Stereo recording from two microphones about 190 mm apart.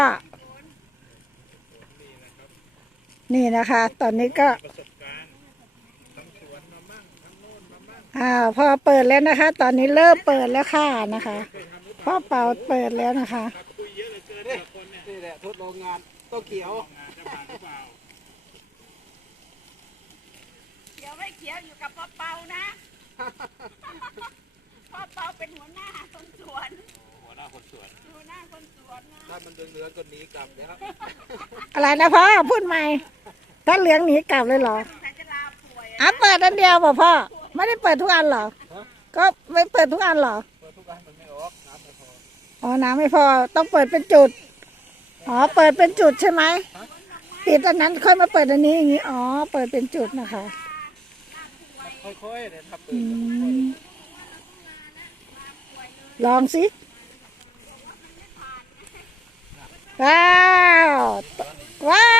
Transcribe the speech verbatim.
นี่นะคะตอนนี้ก็อ่าพอเปิดแล้วนะคะตอนนี้เริ่มเปิดแล้วค่ะนะคะพ่อเป่าเปิดแล้วนะคะนี่แหละทดลองงานโต๊ะเขียวเขียวไม่เขียวอยู่กับพ่อเป่านะพ่อเป่าเป็นหัวหน้าคนสวนหัวหน้าคนสวนหัวหน้าคนสวนนะถ้ามันเหลืองๆก็หนีกลับแล้วอะไรนะพ่อพูดใหม่ถ้าเหลืองหนีกลับเลยเหรออ่ะเปิดอันเดียวป่ะพ่อไม่ได้เปิดทุกอันเหรอก็ไม่เปิดทุกอันเหรอเปิดทุกอันมันไม่ออกน้ำไม่พออ๋อน้ำไม่พอต้องเปิดเป็นจุดอ๋อเปิดเป็นจุดใช่ไหมปิดอันนั้นค่อยมาเปิดอันนี้อย่างนี้อ๋อเปิดเป็นจุดนะคะค่อยๆเนี่ยถ้าเปิดลองสิว้าวว้าว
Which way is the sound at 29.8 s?
65° right (ahead or behind).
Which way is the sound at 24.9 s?
10° left (ahead or behind).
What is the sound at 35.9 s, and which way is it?
A woman's voice, centre (ahead or behind).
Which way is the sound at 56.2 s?
20° right (ahead or behind).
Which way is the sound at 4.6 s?
60° left (ahead or behind).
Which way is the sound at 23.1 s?
55° right (ahead or behind).